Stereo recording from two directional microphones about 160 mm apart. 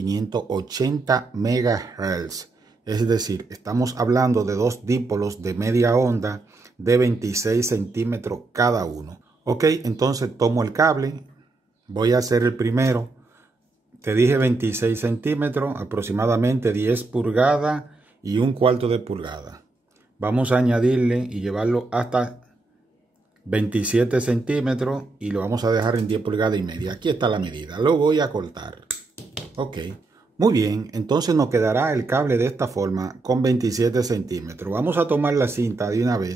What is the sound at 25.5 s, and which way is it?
Speech, 25° right (ahead or behind).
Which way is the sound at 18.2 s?
30° right (ahead or behind).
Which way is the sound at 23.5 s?
10° right (ahead or behind).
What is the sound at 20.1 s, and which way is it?
A man's voice, 10° right (ahead or behind).